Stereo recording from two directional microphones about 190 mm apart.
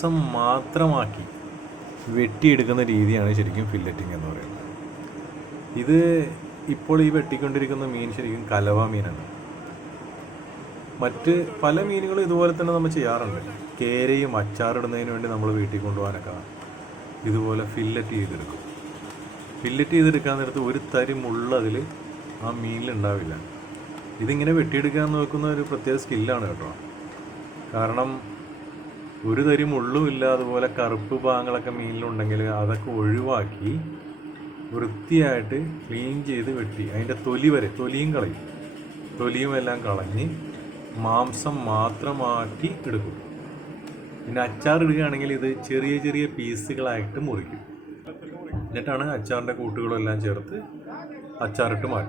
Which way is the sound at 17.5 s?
15° right (ahead or behind).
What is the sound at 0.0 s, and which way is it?
A man's voice, 15° right (ahead or behind).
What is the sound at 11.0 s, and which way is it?
A man's voice, 20° right (ahead or behind).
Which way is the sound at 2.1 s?
30° right (ahead or behind).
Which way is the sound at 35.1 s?
10° right (ahead or behind).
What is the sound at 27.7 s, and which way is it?
Speech, 15° right (ahead or behind).